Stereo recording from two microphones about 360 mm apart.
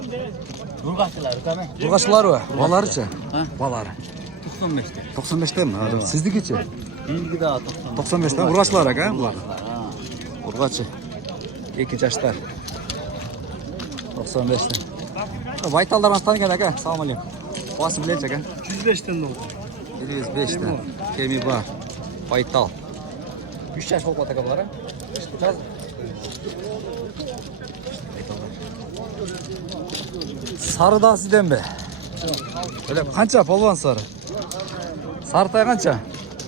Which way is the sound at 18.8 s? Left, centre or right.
Right.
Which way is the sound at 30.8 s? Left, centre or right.
Right.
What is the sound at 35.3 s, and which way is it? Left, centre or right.
Speech, centre.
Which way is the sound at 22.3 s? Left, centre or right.
Right.